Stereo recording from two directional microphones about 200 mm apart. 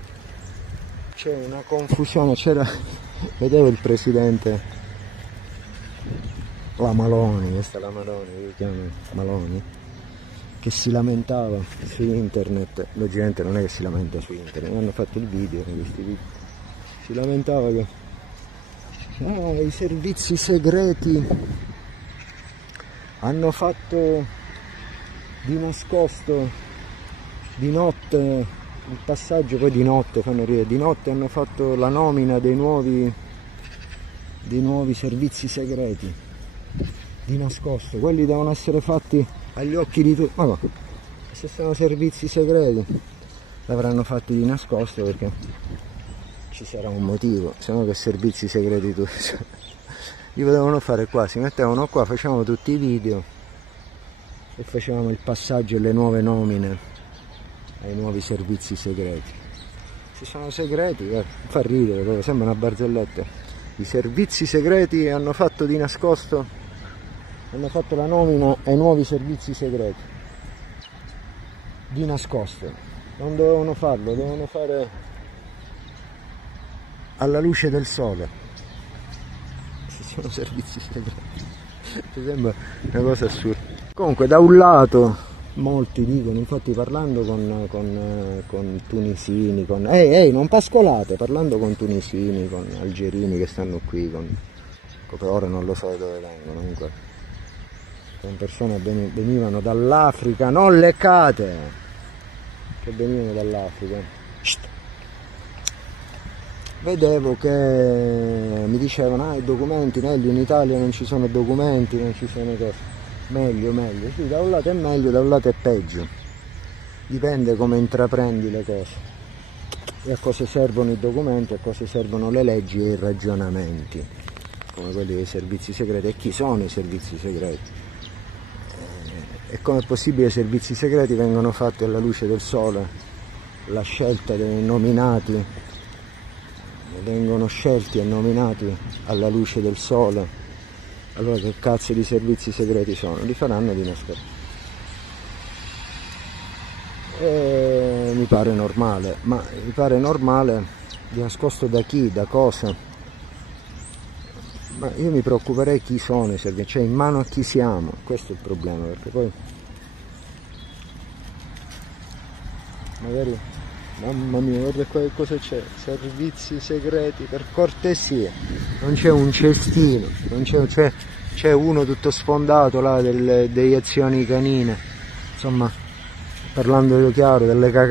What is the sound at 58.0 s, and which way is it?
Speech, 30° right (ahead or behind).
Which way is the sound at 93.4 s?
Centre (ahead or behind).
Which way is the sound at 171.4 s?
5° right (ahead or behind).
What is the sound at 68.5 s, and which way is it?
Speech, 20° right (ahead or behind).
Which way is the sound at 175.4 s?
20° right (ahead or behind).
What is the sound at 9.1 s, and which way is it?
Speech, 45° right (ahead or behind).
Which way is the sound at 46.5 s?
40° right (ahead or behind).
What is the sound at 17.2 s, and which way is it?
Speech, 40° right (ahead or behind).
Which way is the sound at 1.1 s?
55° right (ahead or behind).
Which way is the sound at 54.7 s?
35° right (ahead or behind).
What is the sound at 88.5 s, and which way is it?
Speech, 45° right (ahead or behind).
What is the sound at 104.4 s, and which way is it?
Speech, 35° right (ahead or behind).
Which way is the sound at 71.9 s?
30° right (ahead or behind).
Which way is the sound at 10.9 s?
25° right (ahead or behind).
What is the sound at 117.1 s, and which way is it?
Speech, 15° right (ahead or behind).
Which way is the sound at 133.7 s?
30° right (ahead or behind).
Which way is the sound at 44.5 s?
30° right (ahead or behind).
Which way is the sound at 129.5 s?
20° right (ahead or behind).